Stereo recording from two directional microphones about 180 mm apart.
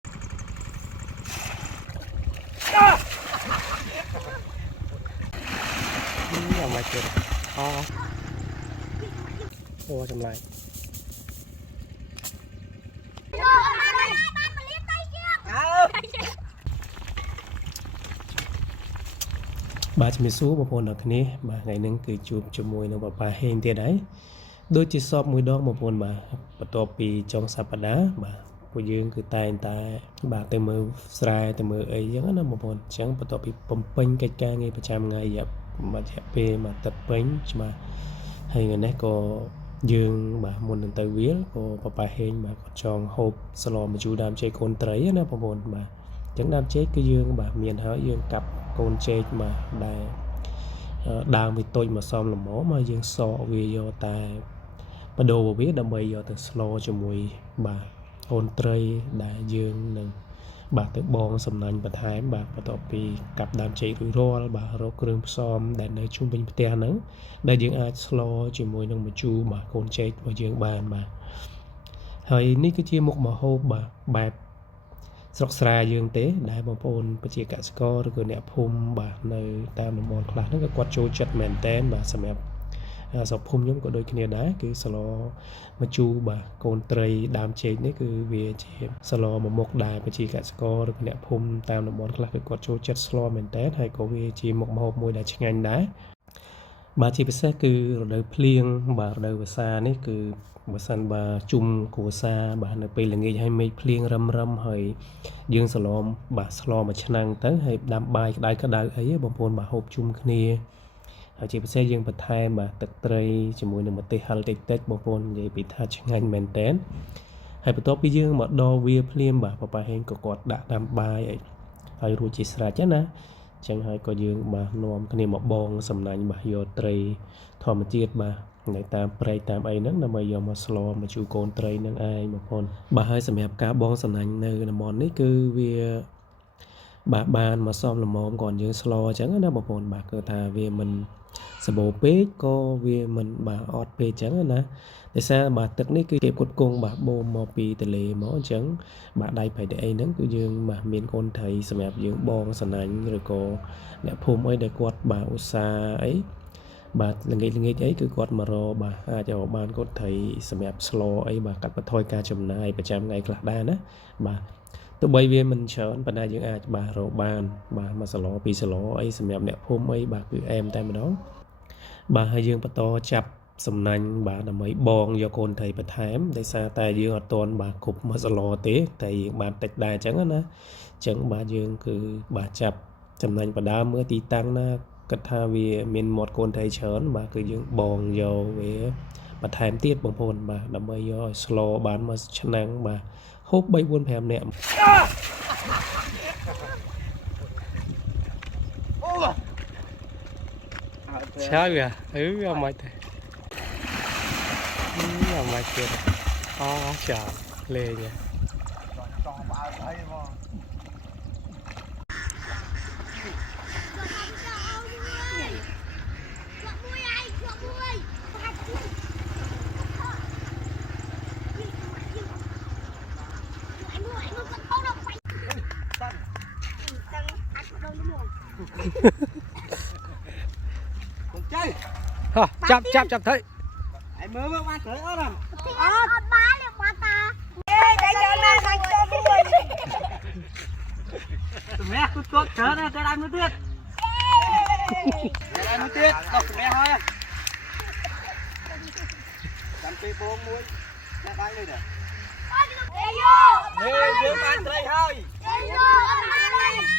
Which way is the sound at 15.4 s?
10° right (ahead or behind).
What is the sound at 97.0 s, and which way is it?
Speech, 35° left (ahead or behind).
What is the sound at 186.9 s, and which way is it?
Speech, 40° left (ahead or behind).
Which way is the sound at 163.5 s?
35° left (ahead or behind).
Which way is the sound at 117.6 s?
35° left (ahead or behind).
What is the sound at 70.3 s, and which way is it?
Speech, 40° left (ahead or behind).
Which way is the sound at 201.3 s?
Centre (ahead or behind).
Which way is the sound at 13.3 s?
10° right (ahead or behind).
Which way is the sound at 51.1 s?
35° left (ahead or behind).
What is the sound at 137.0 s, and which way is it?
Speech, 40° left (ahead or behind).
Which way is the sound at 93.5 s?
35° left (ahead or behind).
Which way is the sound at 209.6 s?
5° right (ahead or behind).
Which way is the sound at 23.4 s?
35° left (ahead or behind).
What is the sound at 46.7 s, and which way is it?
Speech, 35° left (ahead or behind).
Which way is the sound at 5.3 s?
5° left (ahead or behind).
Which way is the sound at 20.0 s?
40° left (ahead or behind).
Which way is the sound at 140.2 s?
35° left (ahead or behind).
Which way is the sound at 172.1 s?
40° left (ahead or behind).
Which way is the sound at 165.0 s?
35° left (ahead or behind).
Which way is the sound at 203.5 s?
10° left (ahead or behind).